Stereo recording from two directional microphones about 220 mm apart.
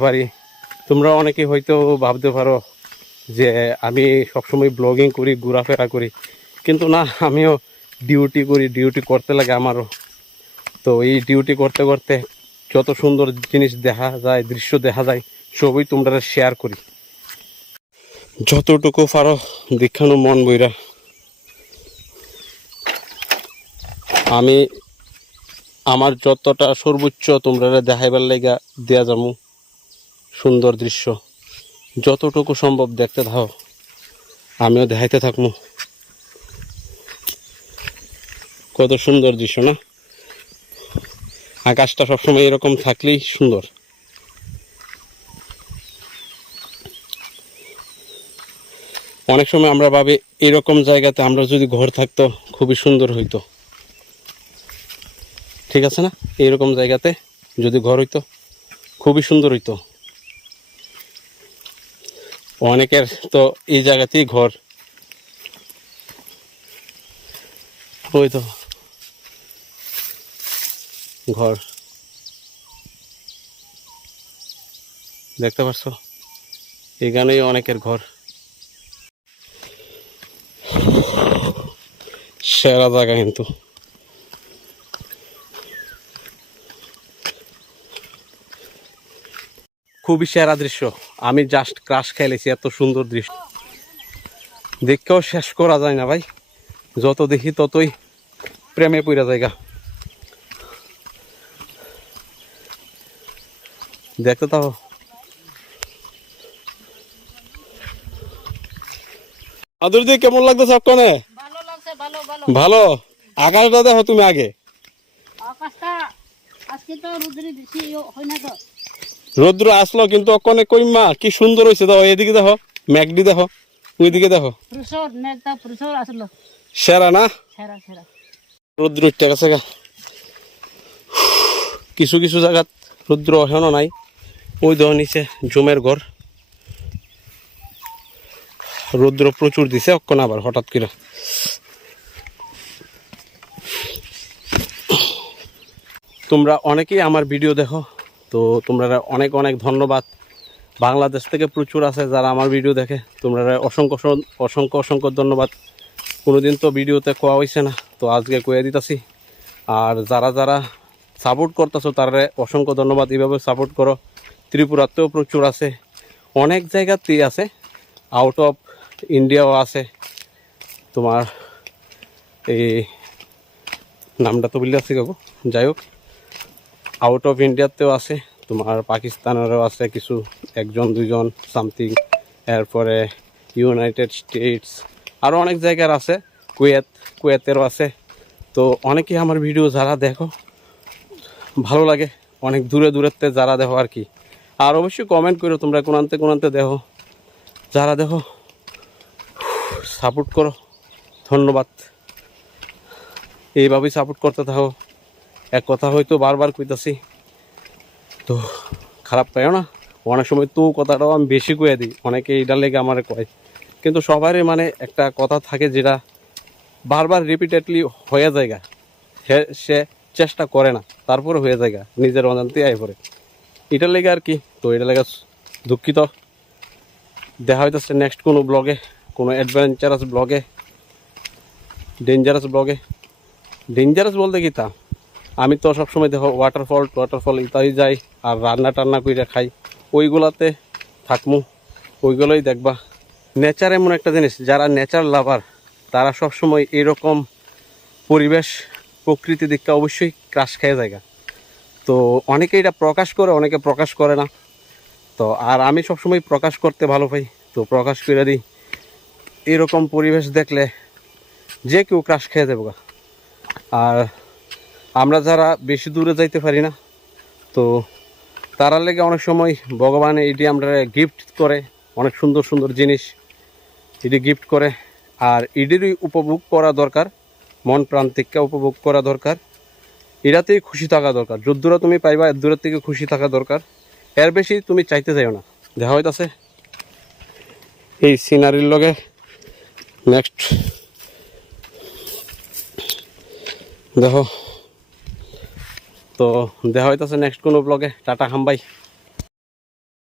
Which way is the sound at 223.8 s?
5° left (ahead or behind).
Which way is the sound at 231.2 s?
45° right (ahead or behind).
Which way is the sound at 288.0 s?
10° left (ahead or behind).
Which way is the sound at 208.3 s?
5° left (ahead or behind).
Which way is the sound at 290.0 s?
20° left (ahead or behind).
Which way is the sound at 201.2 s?
10° left (ahead or behind).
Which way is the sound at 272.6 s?
5° left (ahead or behind).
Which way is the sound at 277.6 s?
5° left (ahead or behind).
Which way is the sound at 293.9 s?
20° left (ahead or behind).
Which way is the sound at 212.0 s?
5° left (ahead or behind).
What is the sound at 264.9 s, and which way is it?
Speech, 5° left (ahead or behind).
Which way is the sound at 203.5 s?
5° left (ahead or behind).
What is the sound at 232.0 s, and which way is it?
Speech, 5° left (ahead or behind).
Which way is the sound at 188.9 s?
5° left (ahead or behind).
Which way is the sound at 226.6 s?
45° right (ahead or behind).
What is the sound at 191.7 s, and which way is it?
A man's voice, 5° left (ahead or behind).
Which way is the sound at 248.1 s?
Centre (ahead or behind).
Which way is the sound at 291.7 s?
25° left (ahead or behind).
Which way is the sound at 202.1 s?
45° right (ahead or behind).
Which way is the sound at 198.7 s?
45° right (ahead or behind).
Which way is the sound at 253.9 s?
5° left (ahead or behind).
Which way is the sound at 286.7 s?
45° right (ahead or behind).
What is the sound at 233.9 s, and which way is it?
Speech, 5° left (ahead or behind).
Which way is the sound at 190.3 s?
45° right (ahead or behind).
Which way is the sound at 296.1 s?
Centre (ahead or behind).